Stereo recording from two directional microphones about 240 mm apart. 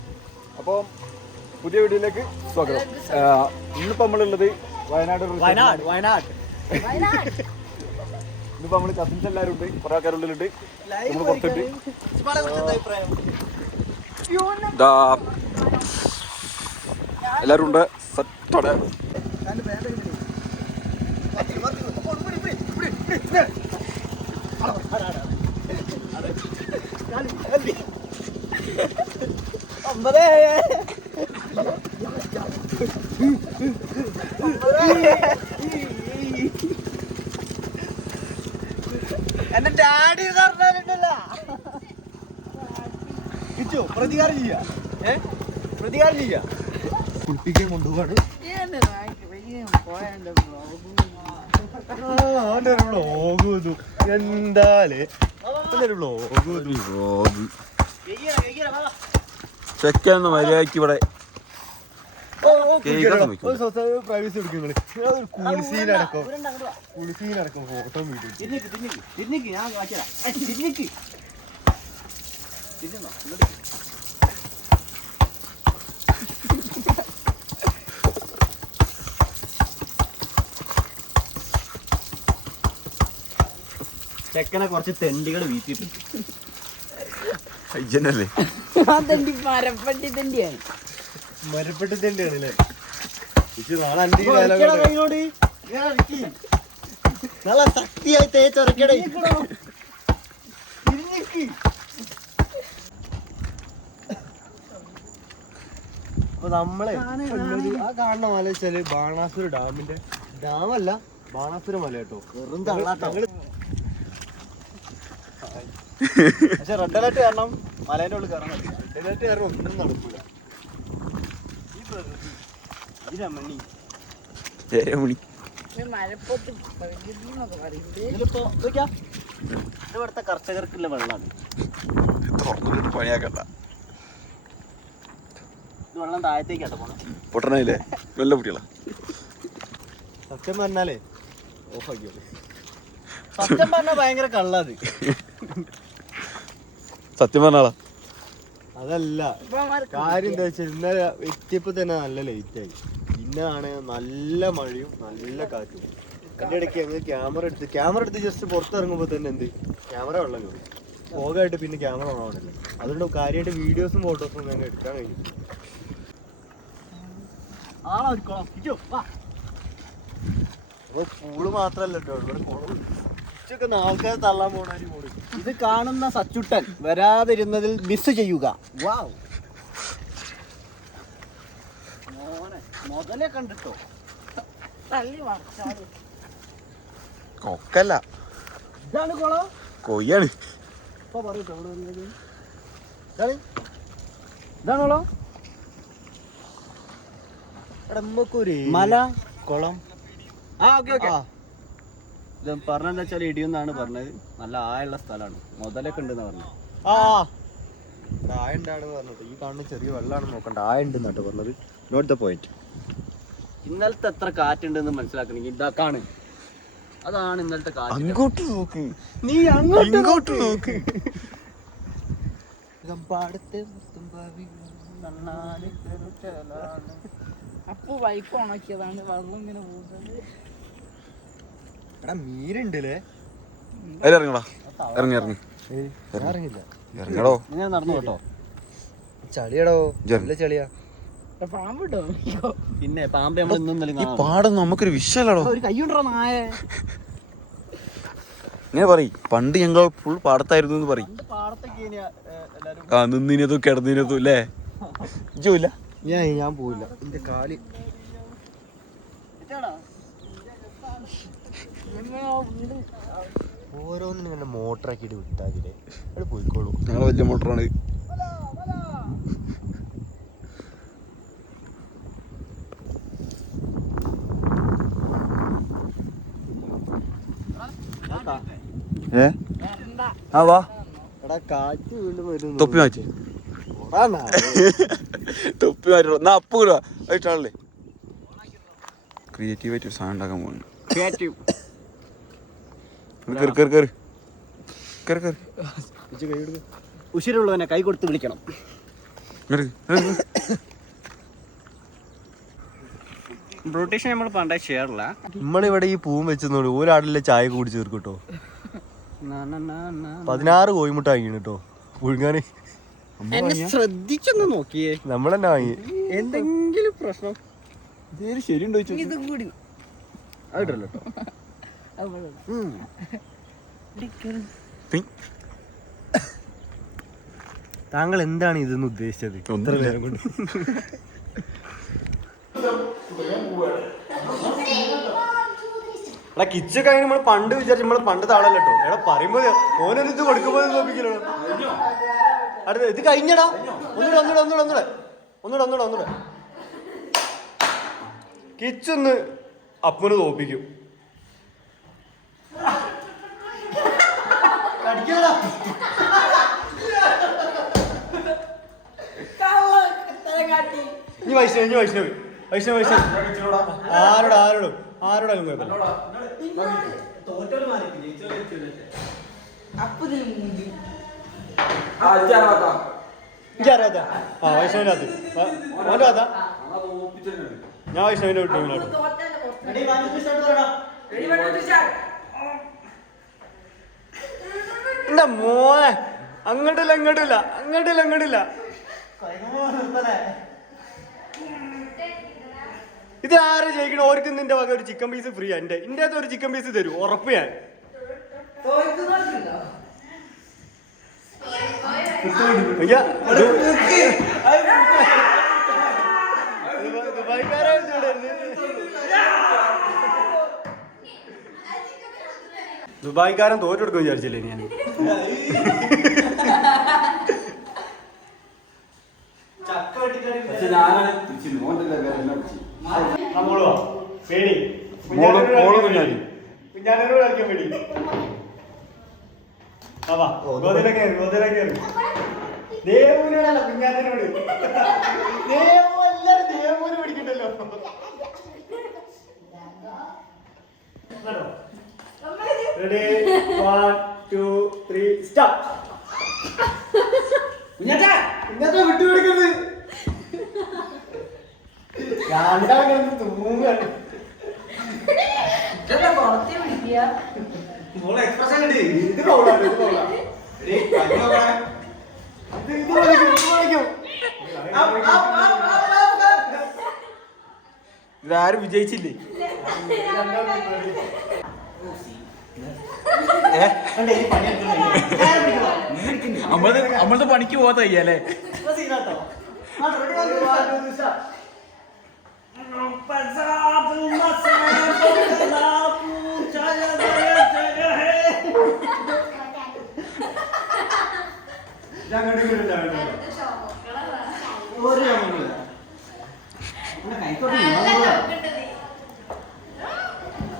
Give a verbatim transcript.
അപ്പോൾ പുതിയ വീഡിയോയിലേക്ക് സ്വാഗതം. ഇന്നിപ്പോൾ നമ്മളുള്ളത് വയനാട് വയനാട് വയനാട് ഇന്നിപ്പോൾ നമ്മൾ കസിൻസ് എല്ലാവരും ഉണ്ട്, കുറേ ആൾക്കാരുള്ളിലുണ്ട്. നമ്മൾ പുറത്തിട്ട് എല്ലാവരും ഉണ്ട്. സെറ്റോടെ എന്റെ ഡാഡി പറഞ്ഞിട്ടില്ല. പ്രതികാരം ചെയ്യാ ഏ പ്രതികാരം ചെയ്യാ കുളിപ്പിക്കാൻ കൊണ്ടുപോകാണ്. എന്താലേ ചെക്കാന്ന് മര്യാദക്ക് ഇവിടെ പ്രൈവസി എടുക്കും. കുളിസീനടക്കം കുളിസീനടക്കം ഫോട്ടോ ചെക്കനെ കുറച്ച് തെണ്ടികൾ വീട്ടിട്ടുണ്ട്. മരപ്പെട്ടി തെണ്ടിയാണ് മരപ്പെട്ടി തെണ്ടിയാണല്ലേ. നല്ല ശക്തിയായി തേച്ചൊരക്കടേ. അപ്പൊ നമ്മളെ ആ കാണുന്ന മല വെച്ചാല് ബാണാസുര ഡാമിന്റെ ഡാമല്ല, ബാണാസുര മല കേട്ടോ. വെറും തള്ളാട്ടോ. പക്ഷെ റെഡ് അലർട്ട് കാരണം മലേന്റെ ഉള്ളിൽ കയറാൻ പറ്റില്ല. റെഡ് അലർട്ട് കാരണം ഒന്നും നടക്കൂല. ഈ പ്രകൃതി ഈ രമണി ഇവിടുത്തെ കർഷകർക്കുള്ള വെള്ളമാണ്. പണിയാക്കണ്ട. ഇത് വെള്ളം താഴത്തേക്കാട്ടോ പോണേ. പൊട്ടണല്ലേ വെള്ളം കുട്ടികളാ. സത്യം പറഞ്ഞാലേ ഓഫാക്കിയല്ലേ. സത്യം പറഞ്ഞാൽ ഭയങ്കര കള്ളത്. സത്യം പറഞ്ഞാളാ അതല്ല കാര്യം. എന്താ വെച്ചാൽ ഇന്നലെ എത്തിയപ്പോ തന്നെ നല്ല ലേറ്റ് ആയി. ഇന്നാണ് നല്ല മഴയും നല്ല കാറ്റും. അതിന്റെ ഇടയ്ക്ക് ഞങ്ങൾ ക്യാമറ എടുത്ത് ക്യാമറ എടുത്ത് ജസ്റ്റ് പുറത്തിറങ്ങുമ്പോ തന്നെ എന്ത് ക്യാമറ വെള്ളം കയറി പോകായിട്ട് പിന്നെ ക്യാമറ ഓണാവണല്ലോ. അതുകൊണ്ട് കാര്യമായിട്ട് വീഡിയോസും ഫോട്ടോസും ഞങ്ങൾ എടുക്കാൻ കഴിഞ്ഞു. അപ്പൊ പൂള് മാത്രല്ല കേട്ടോ, ഇവിടെ കുളമുണ്ട്. ആൾക്കാർ തള്ളാൻ പോണ. ഇത് കാണുന്ന സച്ചുട്ടൻ വരാതിരുന്നതിൽ മിസ് ചെയ്യുക. വാവ് മുതലേ കണ്ടിട്ടോ. കൊക്കല്ല, ഇതാണ് കുളം. കൊയ്യാണ്. ഇതാണോ മല കുളം? ആ ഓക്കെ ഓക്കെ. ഇത് പറഞ്ഞെന്താ വെച്ചാൽ ഇടിയെന്നാണ് പറഞ്ഞത്. നല്ല ആയുള്ള സ്ഥലമാണ്, മുതലൊക്കെ ഉണ്ടെന്ന് പറഞ്ഞത്. ആ ആയുണ്ടാണ് പറഞ്ഞത്. ഈ കാണുന്ന ചെറിയ വെള്ളമാണ് നോക്കണ്ട, ആയുണ്ടെന്നാട്ടോ പറഞ്ഞത്. Not the point. ഇന്നലത്തെ എത്ര കാറ്റുണ്ടെന്ന് മനസ്സിലാക്കണമെങ്കിൽ ഇതാ കാണ്. അതാണ് ഇന്നലത്തെ കാറ്റ്. അങ്ങോട്ട് നോക്ക്, നീ അങ്ങോട്ട് നോക്ക്. അപ്പൊ വൈഫ് ഉണക്കിയതാണ് വെള്ളം ഇങ്ങനെ പോകുന്നത്. എടാ മീനുണ്ടല്ലേ. ഇറങ്ങടാ, ഇറങ്ങി ഇറങ്ങി ഇറങ്ങില്ല. ഇറങ്ങടോ, ഇങ്ങനെ നടന്നു കേട്ടോ. ചളിയടോ, നല്ല ചളിയാ. പാമ്പിട്ടോ? പിന്നെ പാമ്പ് നമ്മൾ പാടം നമുക്കൊരു വിഷയല്ലോ. ഒരു കൈയുണ്ടോ നായ. ഇങ്ങനെ പറയും, പണ്ട് ഞങ്ങൾ ഫുൾ പാടത്തായിരുന്നു എന്ന് പറയും. ആ നിന്നിനതും കിടന്നിനതും അല്ലേ? ഇല്ല ഞാൻ ഞാൻ പോയില്ല. എന്റെ കാല് ഓരോന്നിനും ഇങ്ങനെ മോട്ടറാക്കിയിട്ട് വിട്ടാക്കില്ലേ അവിടെ പോയിക്കോളൂ. ഞങ്ങൾ വലിയ മോട്ടറാണ്. ഏ ആ വാ എടാ കാറ്റ് വീണ്ടും വരും. തൊപ്പി മാറ്റി തൊപ്പി മാറ്റി എന്നാ അപ്പു കൂടെ ആയിട്ടാണല്ലേ ക്രിയേറ്റീവായിട്ട് ഒരു സാധനം ഉണ്ടാക്കാൻ പോകുന്നു. ഉശിരുള്ളവനെ കൈ കൊടുത്ത് വിളിക്കണം. ബ്രൂട്ടീഷ് നമ്മൾ പണ്ടേ ചെയ്യാറില്ല. നമ്മളിവിടെ ഈ പൂവും വെച്ചെന്നോളൂ ഒരാടിലെ ചായ കൂടി ചേർക്കും കേട്ടോ. പതിനാറ് കോഴിമുട്ട വാങ്ങിയാണ് കേട്ടോ പുഴുങ്ങാന്. ശ്രദ്ധിച്ചൊന്ന് നോക്കിയേ നമ്മളെന്നെ വാങ്ങി. എന്തെങ്കിലും പ്രശ്നം ശരിയുണ്ടോ ആയിട്ടല്ലോ താങ്കൾ എന്താണ് ഇതെന്ന് ഉദ്ദേശിച്ചത്? ഒന്നര നേരം കൊണ്ട് എടാ കിച്ചൊക്കെ അങ്ങനെ നമ്മള് പണ്ട് വിചാരിച്ചു നമ്മള് പണ്ട് താളല്ലോ കേട്ടോ. എടാ പറയുമ്പോ ഓനൊരിത് കൊടുക്കുമ്പോ തോപ്പിക്കലോ. അടുത്ത ഇത് കഴിഞ്ഞടാ. ഒന്നുകൂടെ ഒന്നുകൂടെ ഒന്നുകൂടെ ഒന്നുകൂടെ ഒന്നുകൂടെ ഒന്നുകൂടെ ഒന്നുകൂടെ കിച്ചൊന്ന് അപ്പന് തോപ്പിക്കും. ഇനി വൈഷ്ണവ് ഇനി വൈഷ്ണവ് വൈഷ്ണവ് വൈഷ്ണവ് ആരോട് ആരോടും ആരോടും എനിക്കറിയാത്ത ആ വൈഷ്ണവിനകത്ത് ഓൻ്റെ കഥ ഞാൻ വൈഷ്ണവിനെ വിട്ടു. എന്റെ മോനെ അങ്ങോട്ടില്ല ഇങ്ങോട്ടില്ല അങ്ങോട്ടില്ല ഇങ്ങോട്ടില്ല. ഇത് ആരും ജയിക്കണ ഓർക്ക് നിന്റെ വക ഒരു ചിക്കൻ പീസ് ഫ്രീ. എന്റെ ഇന്റെ അകത്ത് ഒരു ചിക്കൻ പീസ് തരൂ ഉറപ്പ്. ഞാൻ ദുബായിക്കാരെ ദുബായിക്കാരൻ തോറ്റെടുക്കും വിചാരിച്ചില്ലേ ഞാൻ. കുഞ്ഞാനോട് കളിക്കാൻ പേടി. ദേവുവിനോടല്ല കുഞ്ഞാനോട്. ദേവു എല്ലാരും ദേവുവിനെ പിടിക്കണ്ടല്ലോ. Ready, one, two, three, stop. കുഞ്ഞാറ്റാ കുഞ്ഞാറ്റാ വിട്ടുപിടിക്കരുത്. രണ്ടാം തൂങ്ങാണ്. എക്സ്പ്രഷൻ ഉണ്ട്. ഇത് പോകാം ഇത് പോകാം. ഇതാരും വിജയിച്ചില്ലേ? നമ്മളത് പണിക്ക് പോകാത്ത അയ്യല്ലേ. കൈക്കോട്ട്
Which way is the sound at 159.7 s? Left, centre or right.
Right.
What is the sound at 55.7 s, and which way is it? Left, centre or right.
Speech, right.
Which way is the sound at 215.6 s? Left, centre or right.
Left.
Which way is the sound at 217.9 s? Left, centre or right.
Centre.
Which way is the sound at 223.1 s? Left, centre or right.
Centre.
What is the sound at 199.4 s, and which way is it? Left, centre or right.
A man's voice, right.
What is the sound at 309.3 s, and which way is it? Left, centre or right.
Speech, centre.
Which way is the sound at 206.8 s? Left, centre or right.
Left.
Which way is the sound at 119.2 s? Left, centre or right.
Right.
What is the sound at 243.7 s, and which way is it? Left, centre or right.
Speech, right.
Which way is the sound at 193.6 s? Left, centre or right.
Left.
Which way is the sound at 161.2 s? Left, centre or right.
Right.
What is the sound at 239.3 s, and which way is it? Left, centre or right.
Speech, right.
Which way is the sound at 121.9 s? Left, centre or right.
Right.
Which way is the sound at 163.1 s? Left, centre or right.
Right.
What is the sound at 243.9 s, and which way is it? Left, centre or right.
Speech, centre.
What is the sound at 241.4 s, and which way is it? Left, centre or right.
Speech, right.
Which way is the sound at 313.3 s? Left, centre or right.
Right.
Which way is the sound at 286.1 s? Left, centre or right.
Centre.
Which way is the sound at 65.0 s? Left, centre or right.
Right.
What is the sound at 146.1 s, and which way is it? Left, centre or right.
Biting, centre.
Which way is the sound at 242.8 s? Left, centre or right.
Right.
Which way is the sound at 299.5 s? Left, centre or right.
Centre.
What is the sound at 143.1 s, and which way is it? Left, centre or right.
Speech, centre.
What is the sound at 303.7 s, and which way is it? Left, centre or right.
Speech, right.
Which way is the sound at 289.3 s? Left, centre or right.
Centre.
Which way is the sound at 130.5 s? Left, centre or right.
Centre.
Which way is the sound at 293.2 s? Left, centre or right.
Centre.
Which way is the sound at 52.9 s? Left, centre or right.
Right.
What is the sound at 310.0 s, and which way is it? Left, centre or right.
Speech, centre.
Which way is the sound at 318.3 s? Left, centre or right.
Left.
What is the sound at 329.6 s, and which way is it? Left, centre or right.
A man's voice, left.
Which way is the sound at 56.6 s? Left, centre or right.
Centre.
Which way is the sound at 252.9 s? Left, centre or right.
Centre.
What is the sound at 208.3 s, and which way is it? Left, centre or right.
Speech, right.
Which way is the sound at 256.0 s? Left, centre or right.
Right.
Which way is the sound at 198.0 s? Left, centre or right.
Left.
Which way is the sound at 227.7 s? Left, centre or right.
Right.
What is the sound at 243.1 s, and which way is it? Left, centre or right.
Speech, right.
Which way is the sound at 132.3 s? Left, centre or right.
Centre.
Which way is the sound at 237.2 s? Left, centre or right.
Centre.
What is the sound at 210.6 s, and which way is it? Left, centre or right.
Speech, left.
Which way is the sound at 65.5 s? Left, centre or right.
Right.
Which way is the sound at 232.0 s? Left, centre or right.
Right.